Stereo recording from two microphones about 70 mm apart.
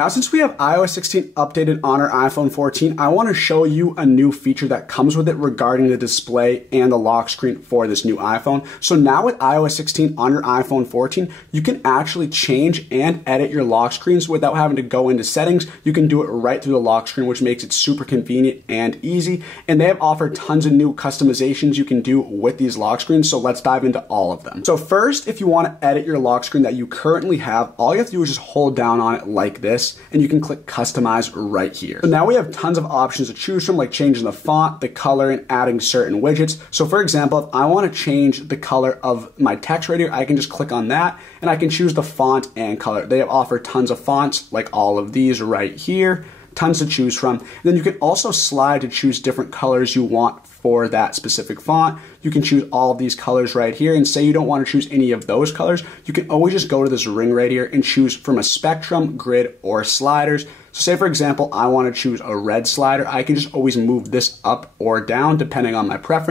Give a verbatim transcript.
Now, since we have i O S sixteen updated on our iPhone fourteen, I want to show you a new feature that comes with it regarding the display and the lock screen for this new iPhone. So now with i O S sixteen on your iPhone fourteen, you can actually change and edit your lock screens without having to go into settings. You can do it right through the lock screen, which makes it super convenient and easy. And they have offered tons of new customizations you can do with these lock screens. So let's dive into all of them. So first, if you want to edit your lock screen that you currently have, all you have to do is just hold down on it like this, and you can click customize right here. So now we have tons of options to choose from, like changing the font, the color, and adding certain widgets. So for example, if I want to change the color of my text right here, I can just click on that and I can choose the font and color. They have offered tons of fonts like all of these right here. Tons to choose from. And then you can also slide to choose different colors you want for that specific font. You can choose all of these colors right here, and say you don't want to choose any of those colors, you can always just go to this ring right here and choose from a spectrum, grid, or sliders. So say for example, I want to choose a red slider, I can just always move this up or down depending on my preference.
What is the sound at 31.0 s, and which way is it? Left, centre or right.
Speech, left.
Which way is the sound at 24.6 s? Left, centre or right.
Left.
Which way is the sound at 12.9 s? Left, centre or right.
Left.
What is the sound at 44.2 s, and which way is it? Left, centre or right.
Speech, left.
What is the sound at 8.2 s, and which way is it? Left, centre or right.
Speech, left.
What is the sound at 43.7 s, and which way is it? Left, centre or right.
Speech, centre.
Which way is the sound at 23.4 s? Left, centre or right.
Centre.